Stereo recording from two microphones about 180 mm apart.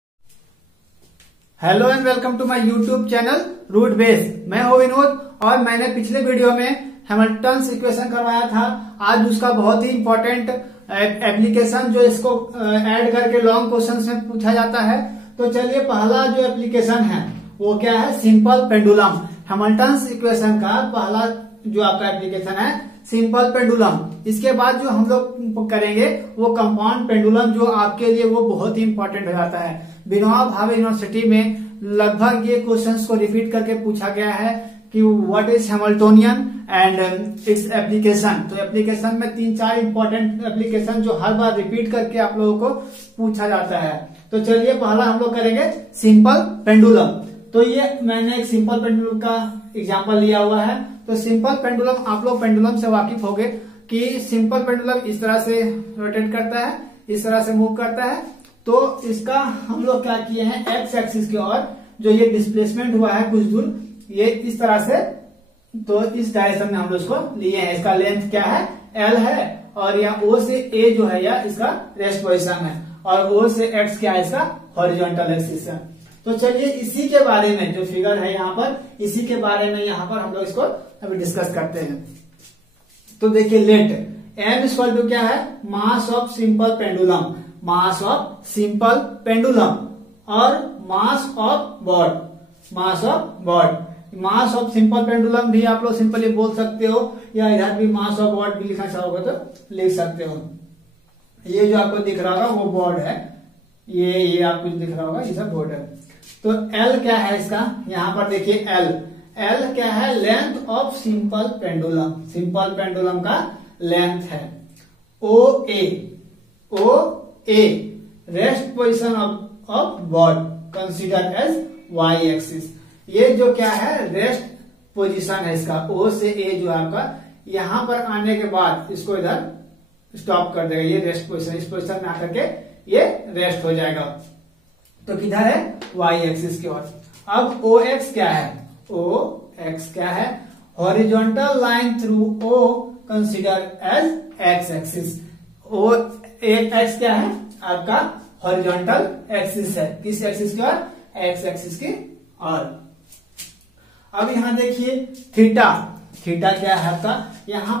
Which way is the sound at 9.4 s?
15° left (ahead or behind).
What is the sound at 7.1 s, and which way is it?
A man's voice, 5° right (ahead or behind).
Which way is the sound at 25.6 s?
15° right (ahead or behind).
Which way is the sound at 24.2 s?
Centre (ahead or behind).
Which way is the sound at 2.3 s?
10° left (ahead or behind).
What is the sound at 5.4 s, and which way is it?
A woman's voice, 10° left (ahead or behind).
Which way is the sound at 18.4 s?
10° right (ahead or behind).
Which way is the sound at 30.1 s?
15° right (ahead or behind).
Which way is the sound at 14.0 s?
Centre (ahead or behind).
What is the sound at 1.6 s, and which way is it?
A man's voice, 10° right (ahead or behind).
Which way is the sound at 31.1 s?
5° left (ahead or behind).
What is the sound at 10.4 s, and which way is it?
A man's voice, 10° right (ahead or behind).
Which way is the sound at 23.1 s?
10° left (ahead or behind).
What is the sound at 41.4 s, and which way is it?
A man's voice, 5° right (ahead or behind).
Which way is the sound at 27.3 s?
Centre (ahead or behind).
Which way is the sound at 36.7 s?
10° right (ahead or behind).